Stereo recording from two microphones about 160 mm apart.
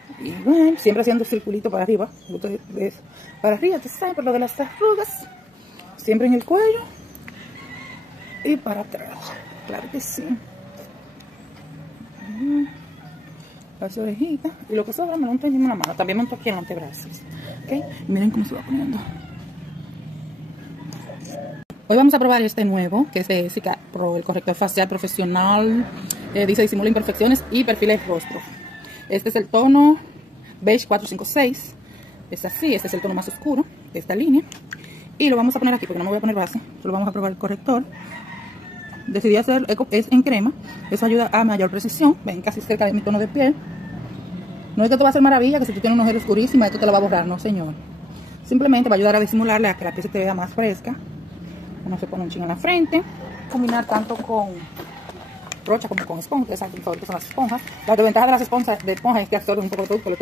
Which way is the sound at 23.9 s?
55° right (ahead or behind).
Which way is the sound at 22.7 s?
45° right (ahead or behind).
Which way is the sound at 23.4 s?
30° right (ahead or behind).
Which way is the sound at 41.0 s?
40° right (ahead or behind).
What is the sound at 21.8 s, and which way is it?
Speech, 65° right (ahead or behind).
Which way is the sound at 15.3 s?
15° right (ahead or behind).